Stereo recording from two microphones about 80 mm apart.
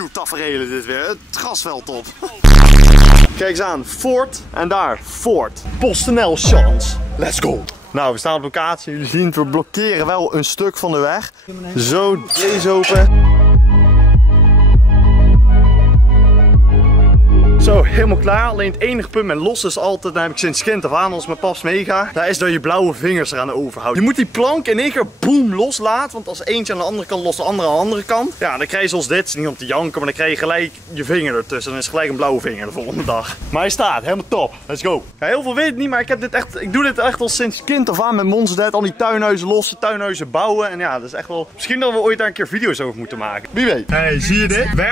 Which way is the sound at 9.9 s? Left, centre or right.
Right.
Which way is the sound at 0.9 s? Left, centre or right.
Left.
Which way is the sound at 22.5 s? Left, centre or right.
Centre.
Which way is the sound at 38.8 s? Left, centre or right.
Centre.